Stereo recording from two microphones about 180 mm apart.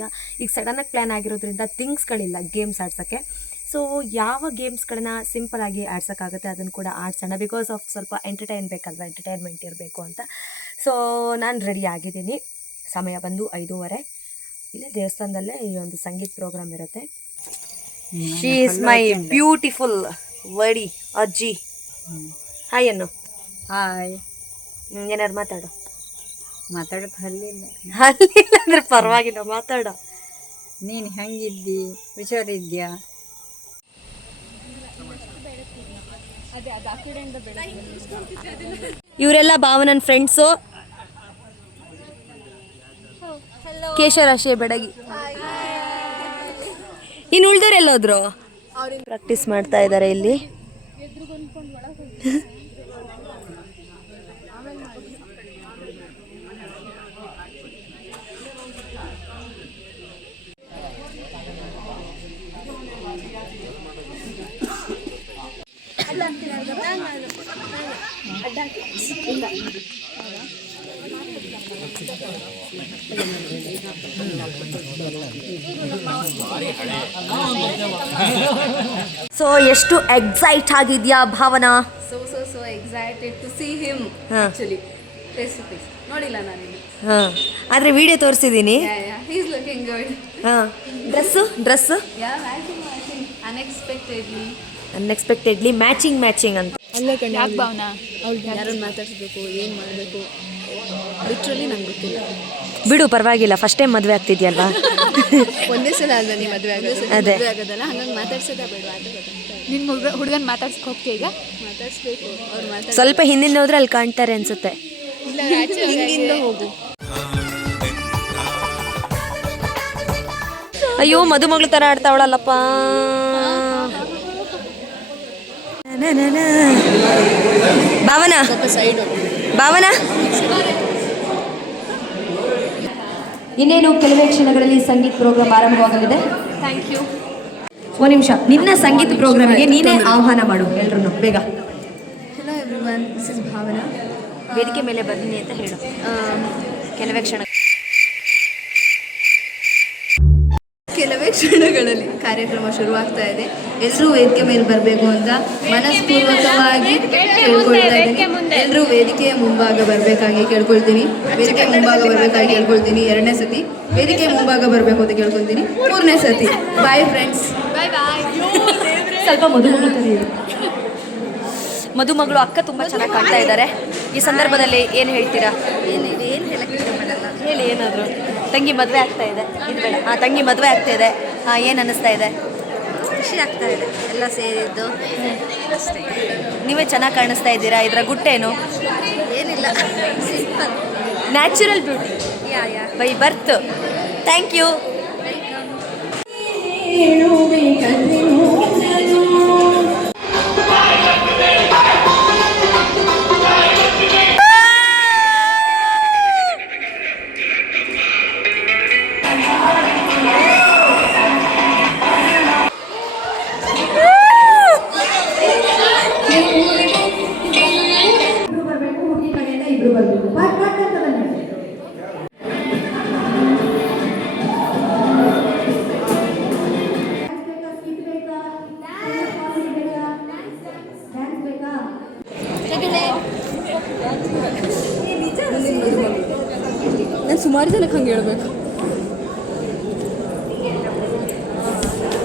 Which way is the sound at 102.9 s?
15° right (ahead or behind).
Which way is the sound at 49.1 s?
5° right (ahead or behind).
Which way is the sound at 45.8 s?
15° left (ahead or behind).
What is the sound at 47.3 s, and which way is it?
Speech, 40° left (ahead or behind).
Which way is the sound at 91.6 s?
25° left (ahead or behind).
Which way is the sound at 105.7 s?
45° right (ahead or behind).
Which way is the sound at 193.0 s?
5° left (ahead or behind).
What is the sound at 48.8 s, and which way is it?
A woman's voice, 15° right (ahead or behind).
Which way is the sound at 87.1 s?
35° left (ahead or behind).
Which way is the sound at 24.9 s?
5° left (ahead or behind).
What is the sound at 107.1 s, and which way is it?
Speech, 30° right (ahead or behind).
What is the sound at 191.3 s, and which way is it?
A woman's voice, 5° left (ahead or behind).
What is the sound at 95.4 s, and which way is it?
A woman's voice, 35° left (ahead or behind).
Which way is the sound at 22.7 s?
5° left (ahead or behind).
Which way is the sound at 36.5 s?
35° right (ahead or behind).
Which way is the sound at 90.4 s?
45° left (ahead or behind).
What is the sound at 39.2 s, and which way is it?
Speech, 35° left (ahead or behind).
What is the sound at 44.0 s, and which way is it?
A woman's voice, 30° left (ahead or behind).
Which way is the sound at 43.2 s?
25° left (ahead or behind).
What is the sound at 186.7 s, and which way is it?
A woman's voice, 10° left (ahead or behind).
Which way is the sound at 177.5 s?
Centre (ahead or behind).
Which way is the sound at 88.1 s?
45° left (ahead or behind).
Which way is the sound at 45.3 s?
10° left (ahead or behind).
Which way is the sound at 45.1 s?
15° right (ahead or behind).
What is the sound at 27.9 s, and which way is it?
Speech, 5° left (ahead or behind).